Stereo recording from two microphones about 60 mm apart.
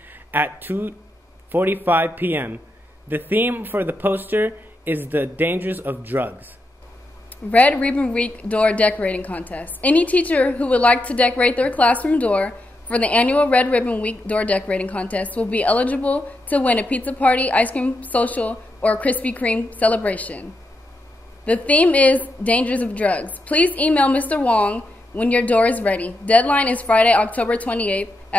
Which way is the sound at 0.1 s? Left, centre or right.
Right.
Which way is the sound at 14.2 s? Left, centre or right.
Left.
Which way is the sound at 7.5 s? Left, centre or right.
Left.